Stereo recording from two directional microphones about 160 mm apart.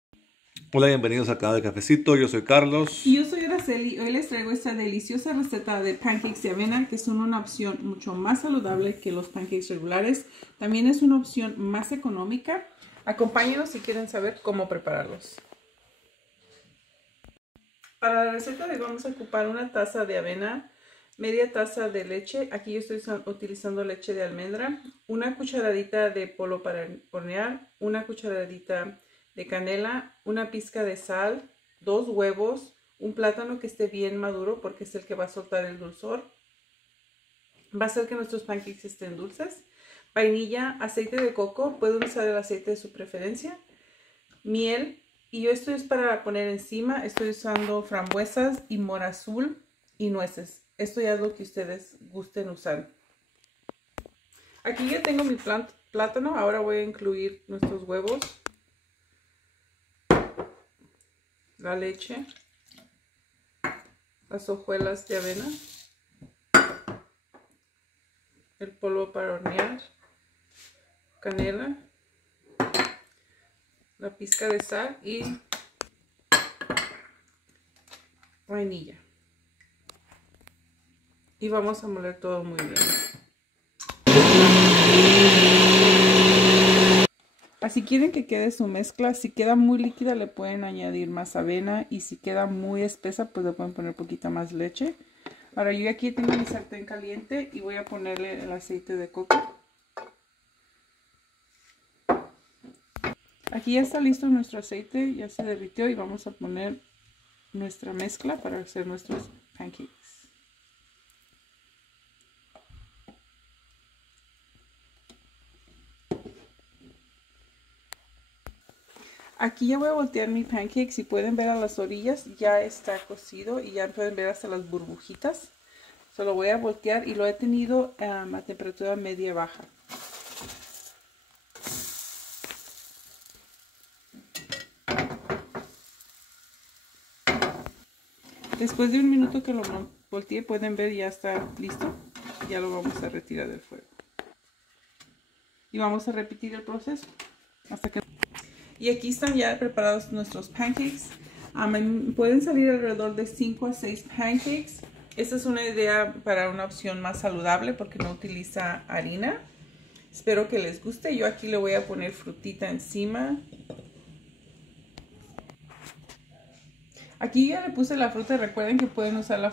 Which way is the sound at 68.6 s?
Centre (ahead or behind).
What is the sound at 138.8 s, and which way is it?
Speech, 35° left (ahead or behind).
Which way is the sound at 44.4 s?
10° right (ahead or behind).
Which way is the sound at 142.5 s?
40° left (ahead or behind).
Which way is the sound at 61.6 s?
10° right (ahead or behind).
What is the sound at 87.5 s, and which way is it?
Speech, 25° left (ahead or behind).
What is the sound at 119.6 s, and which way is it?
Speech, 25° left (ahead or behind).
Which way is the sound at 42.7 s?
5° right (ahead or behind).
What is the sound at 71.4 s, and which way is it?
Speech, centre (ahead or behind).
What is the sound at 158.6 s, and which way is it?
Speech, 20° right (ahead or behind).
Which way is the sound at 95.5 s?
25° left (ahead or behind).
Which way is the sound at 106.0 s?
30° left (ahead or behind).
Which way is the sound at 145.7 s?
40° left (ahead or behind).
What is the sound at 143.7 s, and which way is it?
Speech, 30° left (ahead or behind).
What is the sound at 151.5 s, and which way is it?
Speech, 15° right (ahead or behind).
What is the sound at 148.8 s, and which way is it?
Speech, 10° right (ahead or behind).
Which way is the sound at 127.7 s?
40° left (ahead or behind).